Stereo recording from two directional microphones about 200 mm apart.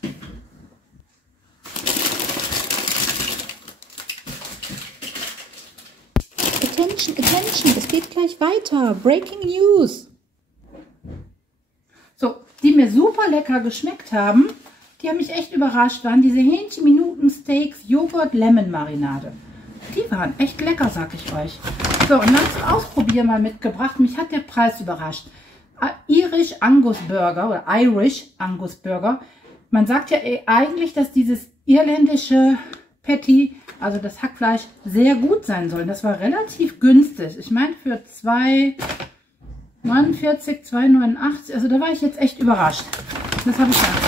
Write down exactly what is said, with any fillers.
Attention, attention, es geht gleich weiter. Breaking News. So, die mir super lecker geschmeckt haben, die haben mich echt überrascht, waren diese Hähnchen-Minuten-Steaks Joghurt-Lemon-Marinade. Die waren echt lecker, sag ich euch. So, und dann zum Ausprobieren mal mitgebracht. Mich hat der Preis überrascht. Irish Angus Burger oder Irish Angus Burger. Man sagt ja eigentlich, dass dieses irländische Patty, also das Hackfleisch, sehr gut sein soll. Das war relativ günstig. Ich meine für zwei neunundvierzig, zwei neunundachtzig, also da war ich jetzt echt überrascht. Das habe ich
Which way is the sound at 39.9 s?
10° left (ahead or behind).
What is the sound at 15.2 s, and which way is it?
A woman's voice, 10° left (ahead or behind).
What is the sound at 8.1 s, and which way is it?
Speech, 25° right (ahead or behind).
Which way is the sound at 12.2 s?
5° left (ahead or behind).